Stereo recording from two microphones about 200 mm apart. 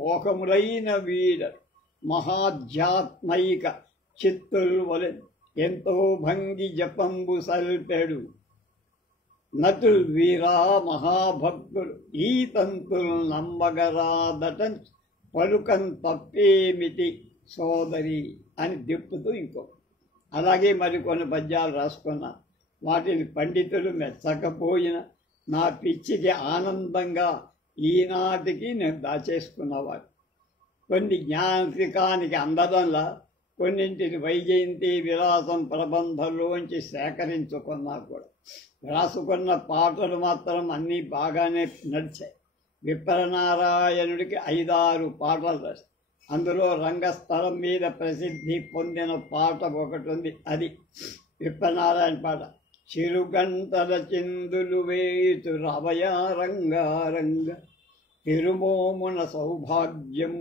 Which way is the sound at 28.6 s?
60° left (ahead or behind).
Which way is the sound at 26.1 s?
55° left (ahead or behind).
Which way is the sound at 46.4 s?
55° left (ahead or behind).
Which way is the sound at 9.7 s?
55° left (ahead or behind).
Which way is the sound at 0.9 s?
60° left (ahead or behind).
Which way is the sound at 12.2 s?
70° left (ahead or behind).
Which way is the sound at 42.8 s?
60° left (ahead or behind).